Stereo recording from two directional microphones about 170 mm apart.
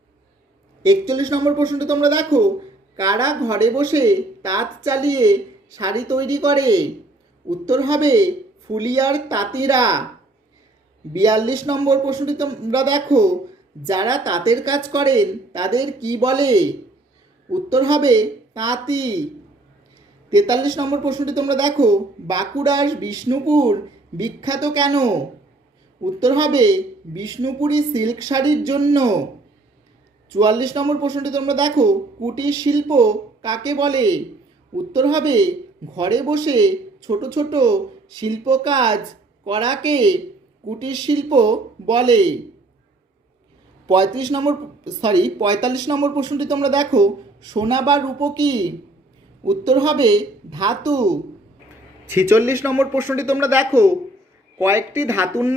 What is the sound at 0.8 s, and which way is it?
Speech, 25° right (ahead or behind).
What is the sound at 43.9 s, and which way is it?
Speech, 25° right (ahead or behind).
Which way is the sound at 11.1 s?
20° right (ahead or behind).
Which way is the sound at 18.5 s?
20° right (ahead or behind).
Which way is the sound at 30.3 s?
25° right (ahead or behind).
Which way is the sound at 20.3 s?
20° right (ahead or behind).